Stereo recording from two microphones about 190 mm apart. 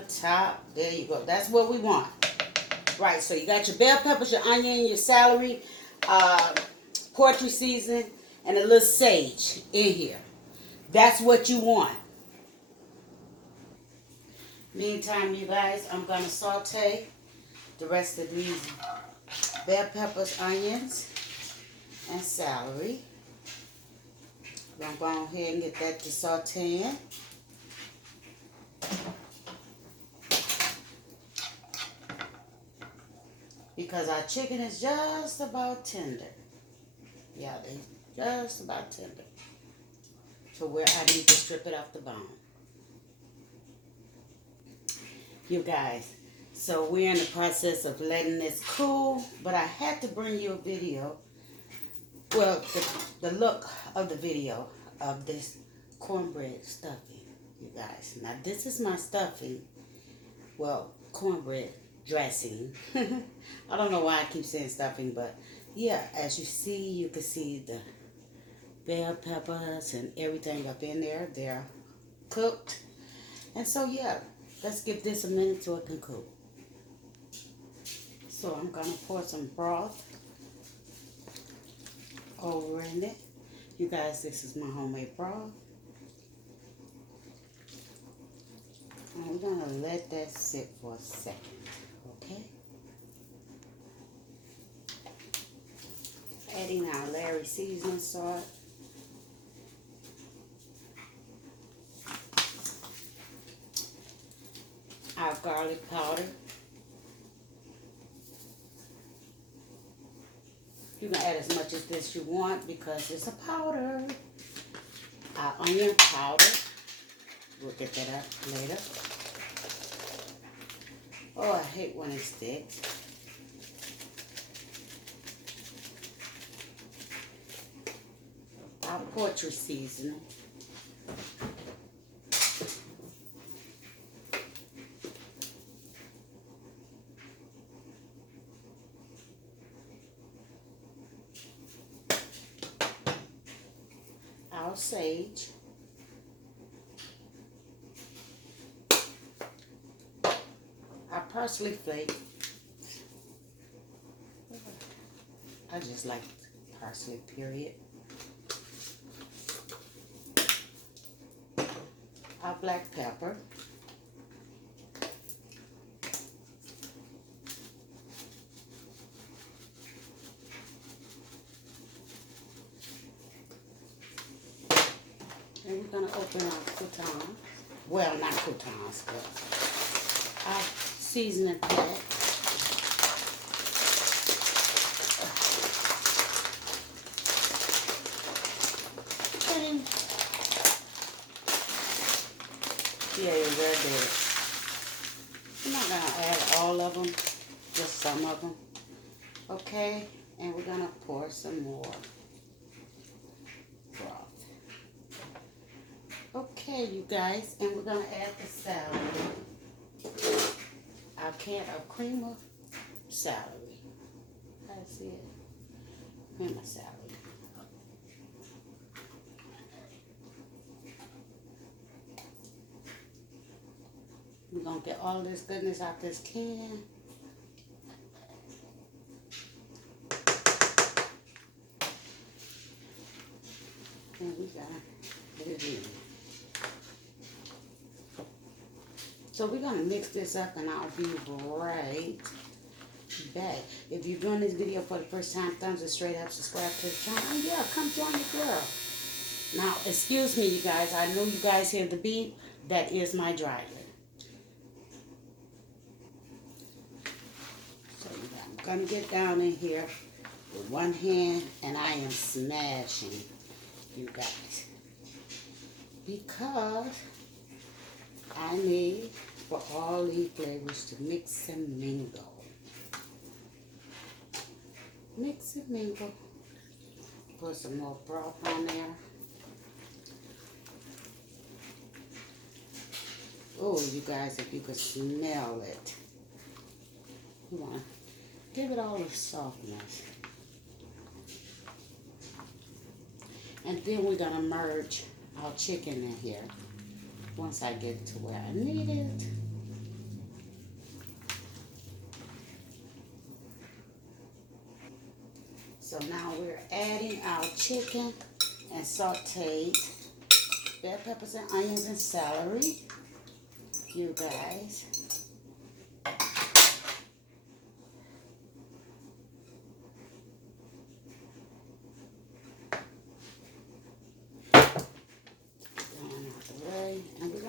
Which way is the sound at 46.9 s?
30° left (ahead or behind).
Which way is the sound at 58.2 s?
25° left (ahead or behind).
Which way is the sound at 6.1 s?
Centre (ahead or behind).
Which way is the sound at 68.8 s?
35° left (ahead or behind).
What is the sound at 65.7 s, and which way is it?
A woman's voice, 25° left (ahead or behind).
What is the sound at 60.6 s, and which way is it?
A woman's voice, 25° left (ahead or behind).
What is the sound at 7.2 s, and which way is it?
Speech, 25° left (ahead or behind).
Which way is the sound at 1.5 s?
25° left (ahead or behind).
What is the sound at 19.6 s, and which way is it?
Speech, 25° left (ahead or behind).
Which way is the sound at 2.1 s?
Centre (ahead or behind).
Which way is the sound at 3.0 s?
25° left (ahead or behind).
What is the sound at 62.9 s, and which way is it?
A woman's voice, 25° left (ahead or behind).